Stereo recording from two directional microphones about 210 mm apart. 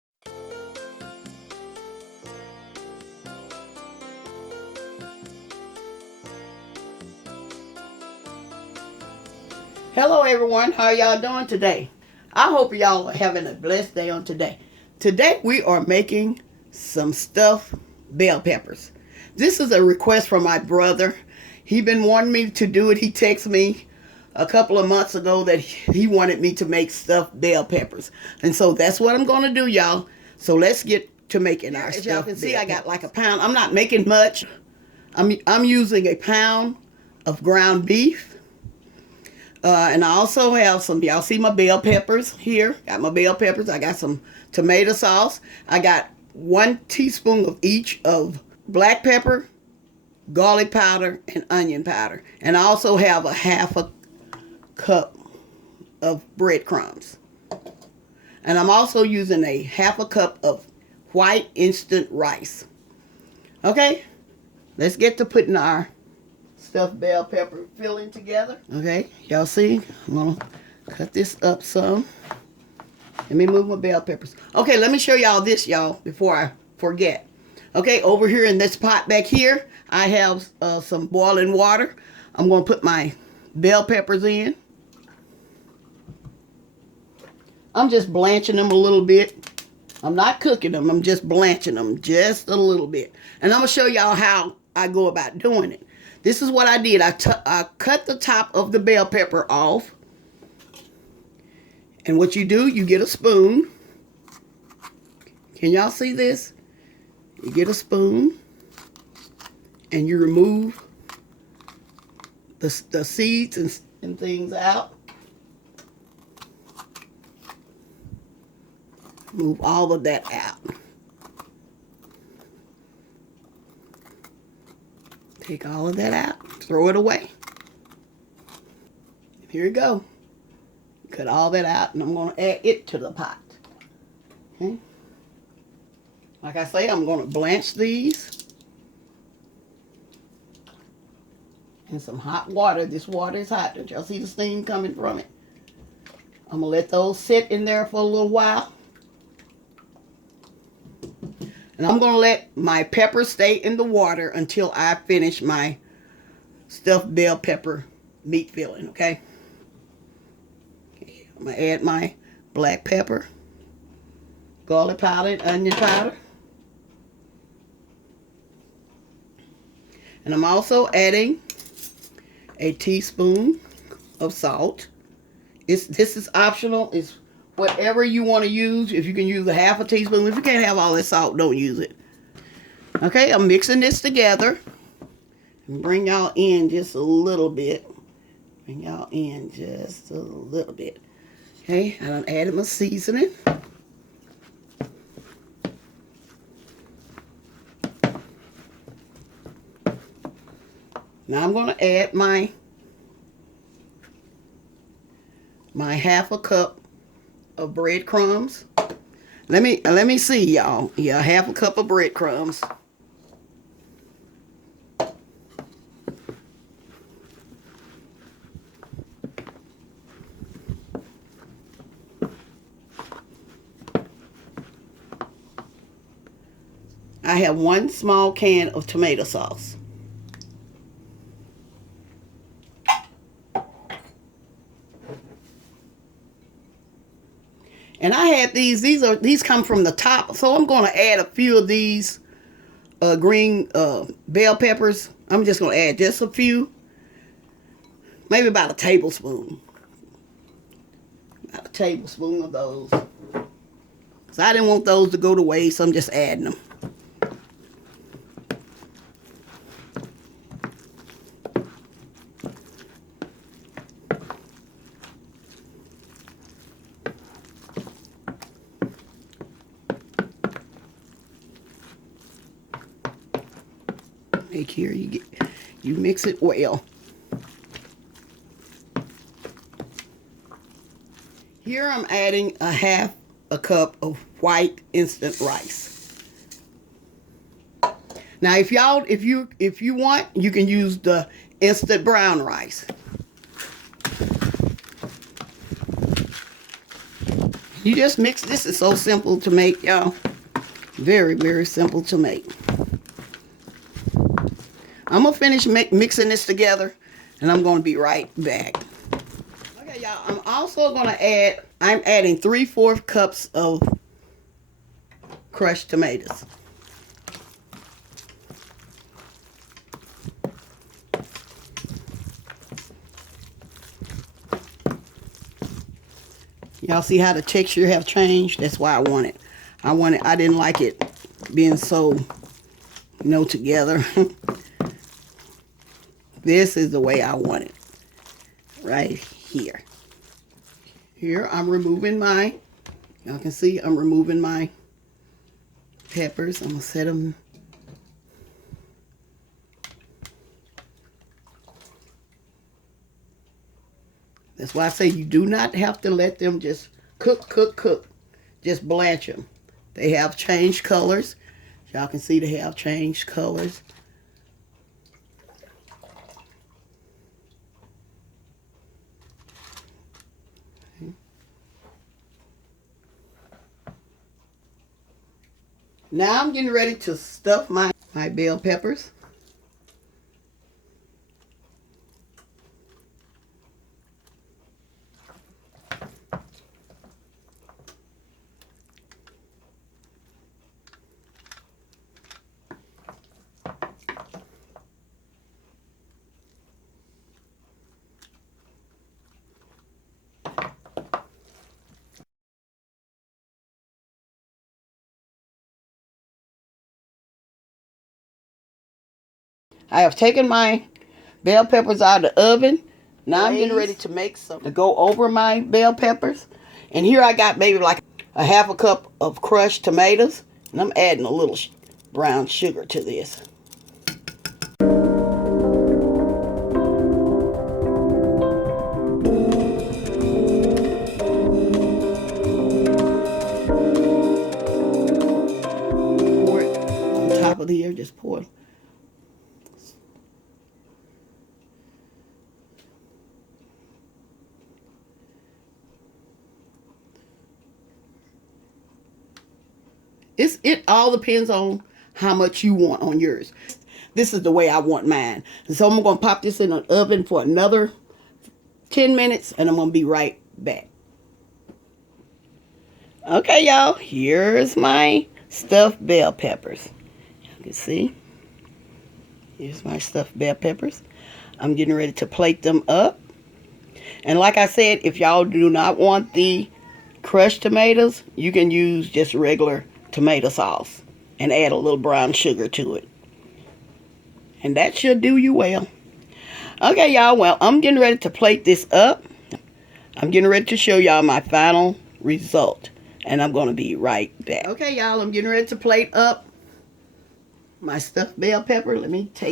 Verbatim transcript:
Hello everyone, how y'all doing today? I hope y'all are having a blessed day on today. Today we are making some stuffed bell peppers. This is a request from my brother. He been wanting me to do it. He texted me a couple of months ago that he wanted me to make stuffed bell peppers. And so that's what I'm going to do, y'all. So let's get to making our stuff. As y'all can see, I got like a pound. I'm not making much. I'm, I'm using a pound of ground beef. Uh, and I also have some, y'all see my bell peppers here. Got my bell peppers. I got some tomato sauce. I got one teaspoon of each of black pepper, garlic powder, and onion powder. And I also have a half a cup of breadcrumbs. And I'm also using a half a cup of white instant rice. Okay, let's get to putting our stuffed bell pepper filling together. Okay, y'all see, I'm gonna cut this up some. Let me move my bell peppers. Okay, let me show y'all this, y'all, before I forget. Okay, over here in this pot back here, I have uh, some boiling water. I'm gonna put my bell peppers in. I'm just blanching them a little bit. I'm not cooking them, I'm just blanching them just a little bit. And I'm gonna show y'all how I go about doing it. This is what I did. I, t I cut the top of the bell pepper off. And what you do, you get a spoon. Can y'all see this? You get a spoon. And you remove the, the seeds and, and things out. Move all of that out. Take all of that out, throw it away. Here you go. Cut all that out, and I'm going to add it to the pot. Okay. Like I say, I'm going to blanch these in some hot water. This water is hot. Don't y'all see the steam coming from it? I'm going to let those sit in there for a little while. And I'm going to let my pepper stay in the water until I finish my stuffed bell pepper meat filling, okay? Okay, I'm going to add my black pepper, garlic powder, and onion powder. And I'm also adding a teaspoon of salt. It's, this is optional. It's whatever you want to use. If you can use a half a teaspoon. If you can't have all that salt, don't use it. Okay, I'm mixing this together. And bring y'all in just a little bit. Bring y'all in just a little bit. Okay, I done added my seasoning. Now I'm going to add my my half a cup of breadcrumbs. Let me let me see, y'all. Yeah, half a cup of breadcrumbs. I have one small can of tomato sauce. And I had these, these are, these come from the top. So I'm going to add a few of these uh, green uh, bell peppers. I'm just going to add just a few. Maybe about a tablespoon. About a tablespoon of those. So I didn't want those to go to waste, so I'm just adding them. Make sure you get you mix it well. Here I'm adding a half a cup of white instant rice. Now if y'all if you if you want, you can use the instant brown rice. You just mix. This is so simple to make, y'all. Very, very simple to make. I'm going to finish mixing this together, and I'm going to be right back. Okay, y'all, I'm also going to add, I'm adding three-fourths cups of crushed tomatoes. Y'all see how the texture have changed? That's why I want it. I want it, I didn't like it being so, you know, together. This is the way I want it, right here. Here I'm removing my, y'all can see I'm removing my peppers. I'm gonna set them. That's why I say you do not have to let them just cook, cook, cook. Just blanch them. They have changed colors. Y'all can see they have changed colors. Now I'm getting ready to stuff my, my bell peppers. I have taken my bell peppers out of the oven. Now I'm getting ready to make some to go over my bell peppers. And here I got maybe like a half a cup of crushed tomatoes. And I'm adding a little brown sugar to this. Pour it on top of here, just pour it. It's, it all depends on how much you want on yours. This is the way I want mine. So I'm going to pop this in an oven for another ten minutes, and I'm going to be right back. Okay, y'all. Here's my stuffed bell peppers. You can see. Here's my stuffed bell peppers. I'm getting ready to plate them up. And like I said, if y'all do not want the crushed tomatoes, you can use just regular tomato sauce and add a little brown sugar to it, and that should do you well. Okay, y'all, well, I'm getting ready to plate this up. I'm getting ready to show y'all my final result, and I'm going to be right back. Okay, y'all, I'm getting ready to plate up my stuffed bell pepper. Let me take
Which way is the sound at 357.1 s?
50° right (ahead or behind).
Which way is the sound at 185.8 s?
40° right (ahead or behind).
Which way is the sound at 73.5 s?
50° right (ahead or behind).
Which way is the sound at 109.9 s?
50° right (ahead or behind).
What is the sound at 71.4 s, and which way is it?
Speech, 50° right (ahead or behind).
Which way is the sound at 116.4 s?
Centre (ahead or behind).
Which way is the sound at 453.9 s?
30° right (ahead or behind).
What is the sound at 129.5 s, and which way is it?
Speech, 50° right (ahead or behind).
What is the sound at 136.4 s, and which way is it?
Speech, 40° right (ahead or behind).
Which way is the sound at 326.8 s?
35° right (ahead or behind).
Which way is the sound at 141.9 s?
25° right (ahead or behind).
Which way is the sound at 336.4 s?
45° right (ahead or behind).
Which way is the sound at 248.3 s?
45° right (ahead or behind).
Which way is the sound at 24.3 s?
45° right (ahead or behind).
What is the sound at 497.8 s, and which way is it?
Speech, 50° right (ahead or behind).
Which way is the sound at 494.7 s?
50° right (ahead or behind).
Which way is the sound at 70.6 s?
50° right (ahead or behind).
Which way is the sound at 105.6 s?
50° right (ahead or behind).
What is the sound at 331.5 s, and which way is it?
Speech, 45° right (ahead or behind).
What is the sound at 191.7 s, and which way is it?
Speech, 50° right (ahead or behind).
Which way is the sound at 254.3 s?
45° right (ahead or behind).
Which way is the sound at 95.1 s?
45° right (ahead or behind).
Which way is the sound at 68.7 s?
50° right (ahead or behind).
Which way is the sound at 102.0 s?
50° right (ahead or behind).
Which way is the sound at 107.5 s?
50° right (ahead or behind).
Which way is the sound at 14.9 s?
40° right (ahead or behind).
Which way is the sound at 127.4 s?
Centre (ahead or behind).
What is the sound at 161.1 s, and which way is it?
Speech, 50° right (ahead or behind).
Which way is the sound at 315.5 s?
50° right (ahead or behind).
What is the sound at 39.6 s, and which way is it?
Speech, 45° right (ahead or behind).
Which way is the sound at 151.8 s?
45° right (ahead or behind).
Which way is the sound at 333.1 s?
45° right (ahead or behind).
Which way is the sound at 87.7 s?
25° right (ahead or behind).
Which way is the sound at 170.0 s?
50° right (ahead or behind).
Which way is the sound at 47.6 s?
45° right (ahead or behind).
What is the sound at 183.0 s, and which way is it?
Speech, 50° right (ahead or behind).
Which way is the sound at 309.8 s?
40° right (ahead or behind).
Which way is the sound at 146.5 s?
30° right (ahead or behind).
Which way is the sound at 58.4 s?
45° right (ahead or behind).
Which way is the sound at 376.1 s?
20° right (ahead or behind).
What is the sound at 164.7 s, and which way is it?
Speech, 50° right (ahead or behind).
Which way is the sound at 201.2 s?
35° right (ahead or behind).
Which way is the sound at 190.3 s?
35° right (ahead or behind).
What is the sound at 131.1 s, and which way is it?
Speech, 50° right (ahead or behind).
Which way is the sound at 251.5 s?
45° right (ahead or behind).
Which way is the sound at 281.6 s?
40° right (ahead or behind).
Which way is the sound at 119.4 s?
50° right (ahead or behind).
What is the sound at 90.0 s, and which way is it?
Speech, 25° right (ahead or behind).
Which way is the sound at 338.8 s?
45° right (ahead or behind).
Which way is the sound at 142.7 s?
25° right (ahead or behind).